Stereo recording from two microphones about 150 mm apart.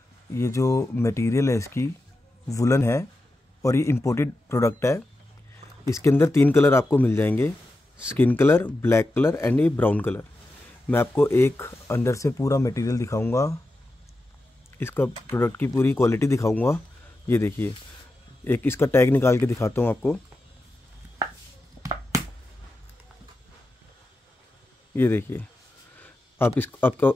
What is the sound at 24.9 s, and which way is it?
Speech, 15° left (ahead or behind).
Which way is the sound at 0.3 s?
20° left (ahead or behind).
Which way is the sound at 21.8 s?
20° right (ahead or behind).